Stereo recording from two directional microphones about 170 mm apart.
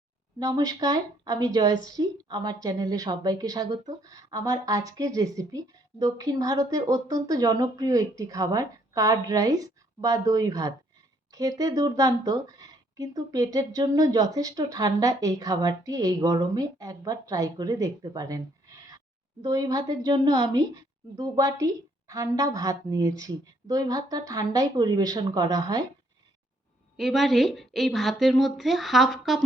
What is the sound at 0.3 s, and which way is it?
A woman's voice, 25° right (ahead or behind).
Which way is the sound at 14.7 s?
20° right (ahead or behind).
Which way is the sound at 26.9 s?
Centre (ahead or behind).